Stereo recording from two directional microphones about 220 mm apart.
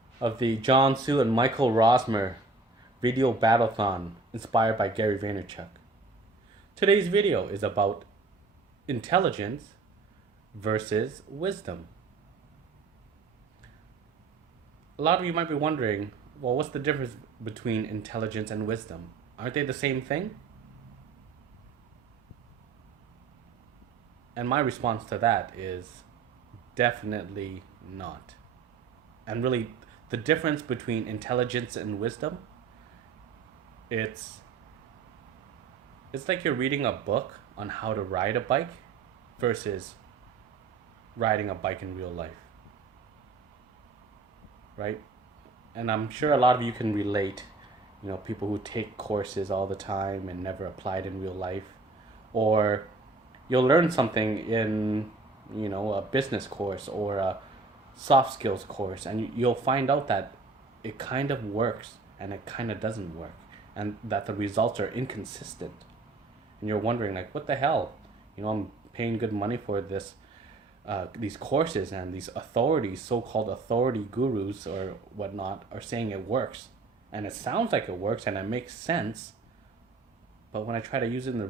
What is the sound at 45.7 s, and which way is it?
Speech, 25° right (ahead or behind).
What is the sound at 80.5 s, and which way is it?
Speech, 25° right (ahead or behind).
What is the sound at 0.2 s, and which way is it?
Speech, 20° right (ahead or behind).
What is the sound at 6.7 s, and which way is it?
Speech, 20° right (ahead or behind).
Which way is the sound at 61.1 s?
25° right (ahead or behind).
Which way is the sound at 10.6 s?
20° right (ahead or behind).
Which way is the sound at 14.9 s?
25° right (ahead or behind).